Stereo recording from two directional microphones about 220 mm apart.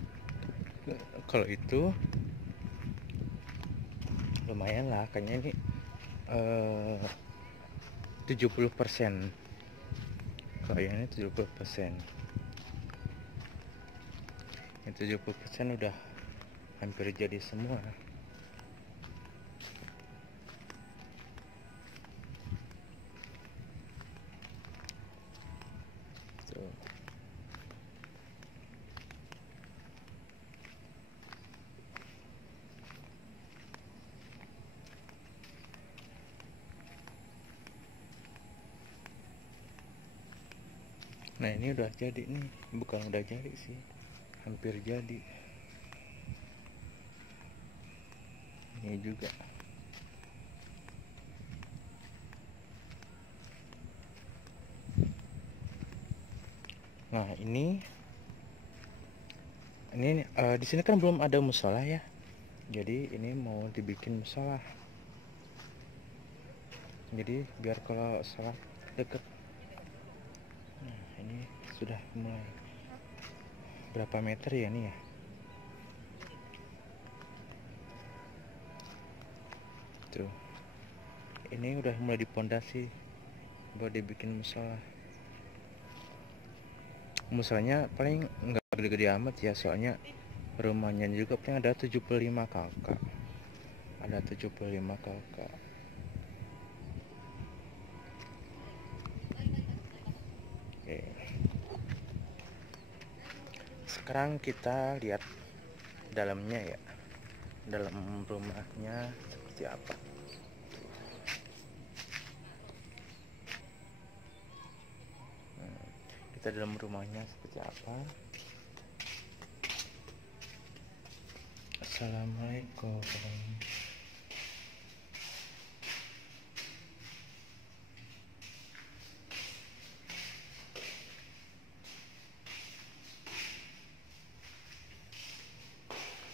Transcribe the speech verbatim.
Kalau itu lumayan lah, kayaknya ini uh, tujuh puluh persen. Kayaknya tujuh puluh persen. Yang tujuh puluh persen udah hampir jadi semua. Tuh. Nah ini udah jadi nih, bukan udah jadi sih, hampir jadi. Ini juga. Nah ini, ini uh, di sini kan belum ada musola ya, jadi ini mau dibikin musola. Jadi biar kalau sholat deket. Nah ini sudah mulai. Berapa meter ya nih ya? Tuh. Ini udah mulai dipondasi buat dibikin musola. Musolanya paling nggak gede-gede amat ya, soalnya rumahnya juga paling ada tujuh puluh lima kakak. Ada tujuh puluh lima kakak. Sekarang kita lihat dalamnya ya, dalam rumahnya seperti apa. Nah, kita dalam rumahnya seperti apa. Assalamualaikum.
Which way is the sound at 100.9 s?
50° left (ahead or behind).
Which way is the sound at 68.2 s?
45° left (ahead or behind).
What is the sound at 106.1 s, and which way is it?
Speech, centre (ahead or behind).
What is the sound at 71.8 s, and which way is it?
Speech, 40° left (ahead or behind).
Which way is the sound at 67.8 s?
50° left (ahead or behind).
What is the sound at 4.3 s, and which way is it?
Speech, 35° left (ahead or behind).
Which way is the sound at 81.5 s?
40° left (ahead or behind).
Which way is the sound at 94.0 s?
45° left (ahead or behind).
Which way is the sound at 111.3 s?
5° right (ahead or behind).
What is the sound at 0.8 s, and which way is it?
Speech, 50° left (ahead or behind).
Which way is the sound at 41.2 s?
45° left (ahead or behind).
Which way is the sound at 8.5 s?
50° left (ahead or behind).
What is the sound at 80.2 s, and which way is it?
Speech, 45° left (ahead or behind).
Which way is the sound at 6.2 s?
45° left (ahead or behind).